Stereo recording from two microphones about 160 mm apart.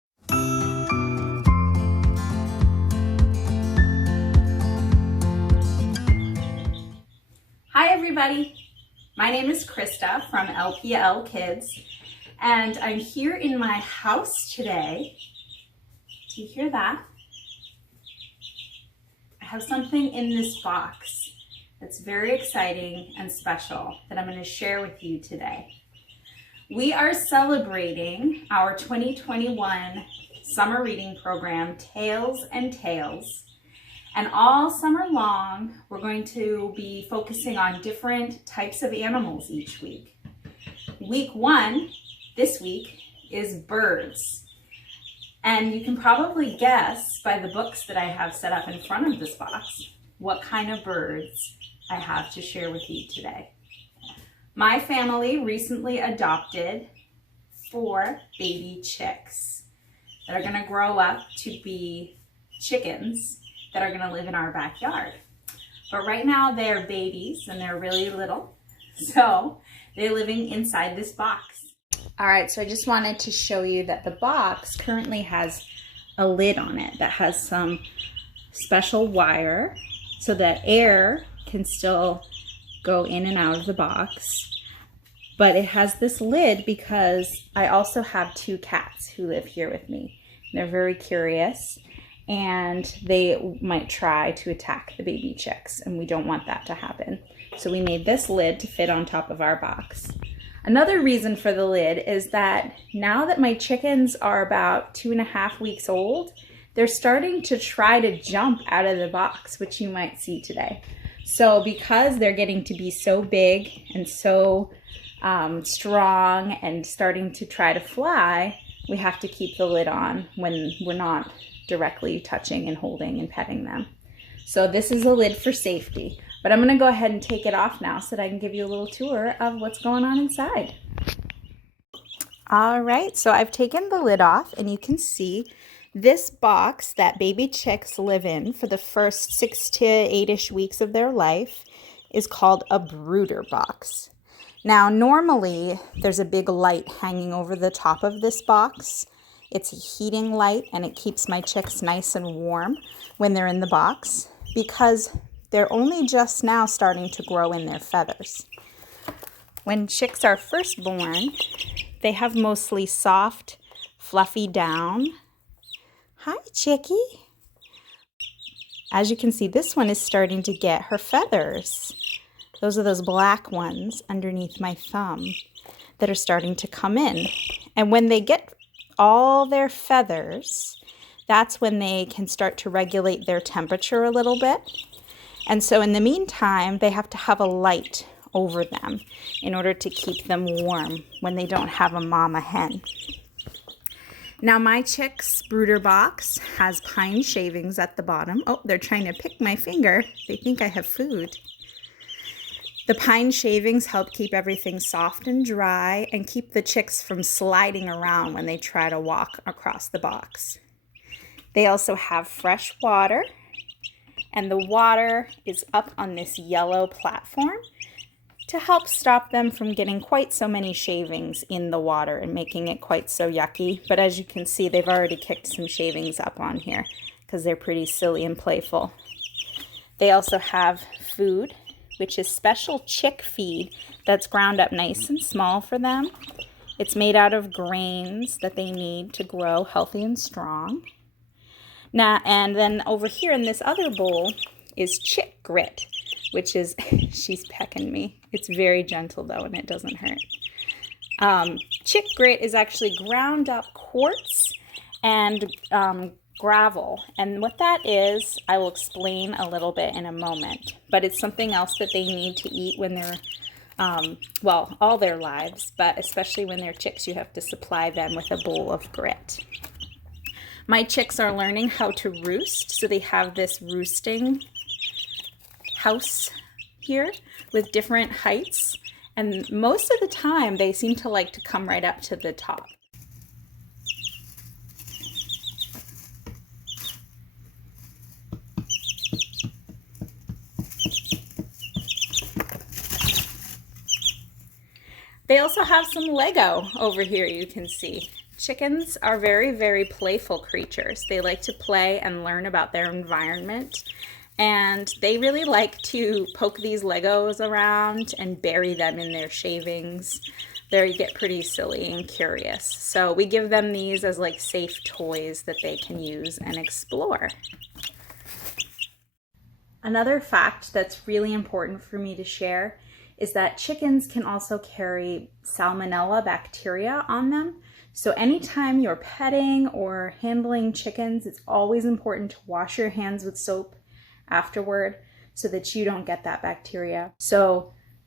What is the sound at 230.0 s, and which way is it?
Speech, 20° left (ahead or behind).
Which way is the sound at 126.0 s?
20° right (ahead or behind).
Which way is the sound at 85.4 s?
45° right (ahead or behind).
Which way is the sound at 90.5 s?
15° right (ahead or behind).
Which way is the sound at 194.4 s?
55° left (ahead or behind).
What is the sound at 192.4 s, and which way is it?
Speech, 15° left (ahead or behind).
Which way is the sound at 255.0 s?
15° left (ahead or behind).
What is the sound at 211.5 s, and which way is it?
Speech, 20° left (ahead or behind).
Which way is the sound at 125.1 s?
65° right (ahead or behind).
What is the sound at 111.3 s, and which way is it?
A woman's voice, 25° right (ahead or behind).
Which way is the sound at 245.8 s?
40° left (ahead or behind).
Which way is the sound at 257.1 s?
15° left (ahead or behind).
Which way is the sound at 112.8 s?
45° right (ahead or behind).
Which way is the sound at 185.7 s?
Centre (ahead or behind).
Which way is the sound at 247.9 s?
15° left (ahead or behind).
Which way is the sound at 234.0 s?
15° left (ahead or behind).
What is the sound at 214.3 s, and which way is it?
Speech, 15° left (ahead or behind).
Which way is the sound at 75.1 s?
50° right (ahead or behind).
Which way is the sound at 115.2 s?
20° right (ahead or behind).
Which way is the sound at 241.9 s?
10° left (ahead or behind).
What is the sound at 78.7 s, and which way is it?
Speech, 50° right (ahead or behind).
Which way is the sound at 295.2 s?
20° left (ahead or behind).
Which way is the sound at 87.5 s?
20° right (ahead or behind).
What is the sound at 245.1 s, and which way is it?
Speech, 15° left (ahead or behind).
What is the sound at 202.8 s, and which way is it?
Speech, 40° left (ahead or behind).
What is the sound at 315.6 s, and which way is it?
Speech, 15° left (ahead or behind).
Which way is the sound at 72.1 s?
20° right (ahead or behind).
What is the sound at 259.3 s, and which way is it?
Speech, 10° left (ahead or behind).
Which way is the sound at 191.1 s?
Centre (ahead or behind).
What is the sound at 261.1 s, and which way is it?
Speech, 25° left (ahead or behind).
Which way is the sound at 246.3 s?
15° left (ahead or behind).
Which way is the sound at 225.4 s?
15° left (ahead or behind).